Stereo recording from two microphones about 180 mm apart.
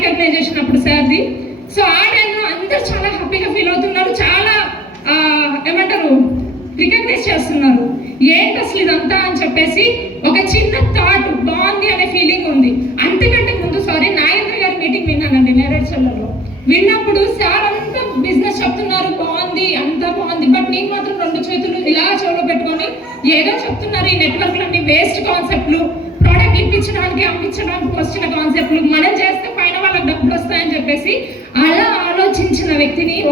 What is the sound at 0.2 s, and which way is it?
A woman's voice, 60° left (ahead or behind).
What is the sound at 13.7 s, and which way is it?
A woman's voice, 55° left (ahead or behind).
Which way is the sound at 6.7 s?
55° left (ahead or behind).